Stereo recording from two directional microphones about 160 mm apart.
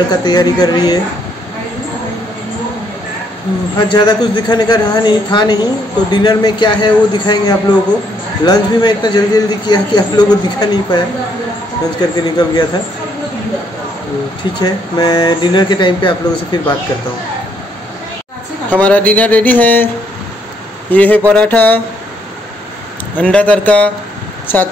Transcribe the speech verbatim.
का तैयारी कर रही है। आज ज़्यादा कुछ दिखाने का रहा नहीं था नहीं, तो डिनर में क्या है वो दिखाएंगे आप लोगों को। लंच भी मैं इतना जल्दी जल्दी किया कि आप लोगों को दिखा नहीं पाया, लंच करके निकल गया था। तो ठीक है, मैं डिनर के टाइम पे आप लोगों से फिर बात करता हूँ। हमारा डिनर रेडी है। ये है पराठा, अंडा तड़का, साथ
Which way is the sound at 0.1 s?
25° left (ahead or behind).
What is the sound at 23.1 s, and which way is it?
Speech, 10° left (ahead or behind).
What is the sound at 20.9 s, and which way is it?
Speech, 10° left (ahead or behind).